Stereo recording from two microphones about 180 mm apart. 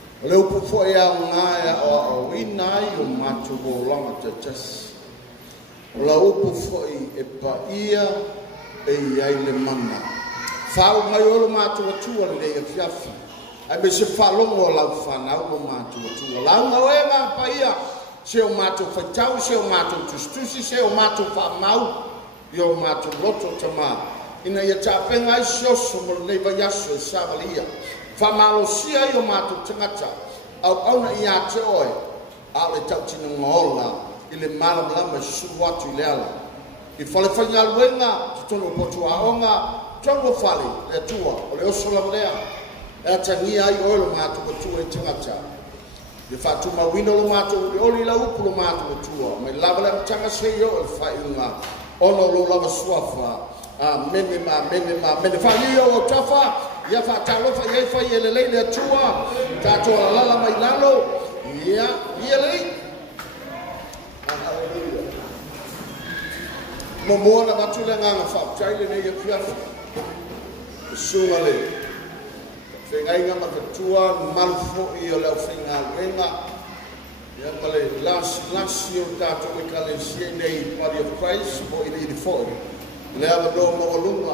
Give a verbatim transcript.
Leu pu fo ya nga ya o ina yo matu bo longa chachas. Leu pu fo e pa ia e ia le mana. Fau mai o matu tu le e fiafi. Ai be se falongo la fana o matu tu. La nga we ma pa ia se o matu fa tau se o matu tustusi se o matu fa mau yo matu loto tama. Ina ia tapenga i soso mo le va yaso savalia. Fa malo sia yo matu tangata. Au au na ia te oi. Ale tau tina ngola ile mala mala suwatu ile ala. I fale fanya luenga titono potu aonga tongo fale le tua o le osola lea. E tangia ai o lo matu potu e tangata. Le fatu ma wino lo matu le oli la upu lo matu potu. Me lava le tanga se yo e fa inga. Ono lo lava suafa. Mene ma mene ma mene fa yo o tafa ya fa talo fa ye fa ye le le tua ta to la la mai lalo ya ye le mo mo na ba tu le nga fa chai le ye fia sunga le fe ngai nga ma tua mal fo yo le fe nga renga ya pale las las yo ta to me kale sie nei body of Christ o in the form. Leva do mo lunga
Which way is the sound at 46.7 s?
65° left (ahead or behind).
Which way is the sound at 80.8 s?
65° left (ahead or behind).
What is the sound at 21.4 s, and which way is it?
A man's voice, 65° left (ahead or behind).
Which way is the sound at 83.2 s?
65° left (ahead or behind).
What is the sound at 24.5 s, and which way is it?
A man's voice, 65° left (ahead or behind).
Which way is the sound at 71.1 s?
70° left (ahead or behind).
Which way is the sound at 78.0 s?
65° left (ahead or behind).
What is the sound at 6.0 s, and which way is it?
A man's voice, 65° left (ahead or behind).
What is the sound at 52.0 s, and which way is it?
A man's voice, 65° left (ahead or behind).